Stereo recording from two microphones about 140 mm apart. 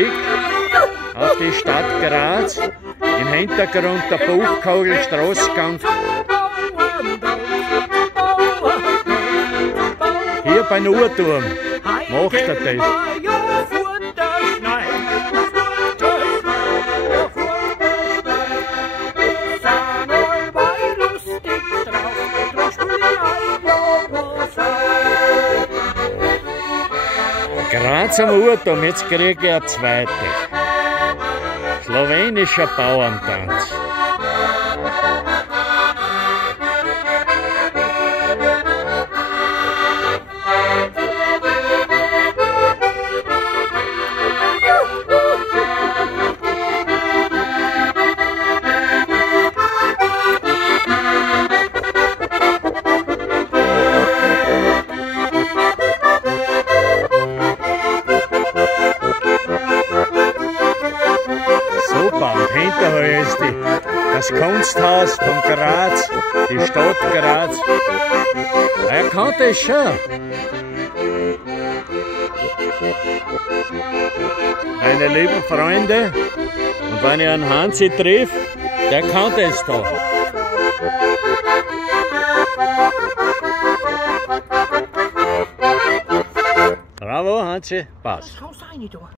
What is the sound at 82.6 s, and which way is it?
Accordion, 15° right (ahead or behind).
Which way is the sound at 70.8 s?
90° left.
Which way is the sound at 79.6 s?
20° left (ahead or behind).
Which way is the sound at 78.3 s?
60° left (ahead or behind).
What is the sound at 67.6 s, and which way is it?
Accordion, 5° left (ahead or behind).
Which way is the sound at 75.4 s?
25° right (ahead or behind).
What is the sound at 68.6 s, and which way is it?
Accordion, 35° left (ahead or behind).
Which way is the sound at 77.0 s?
30° right (ahead or behind).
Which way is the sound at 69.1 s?
35° right (ahead or behind).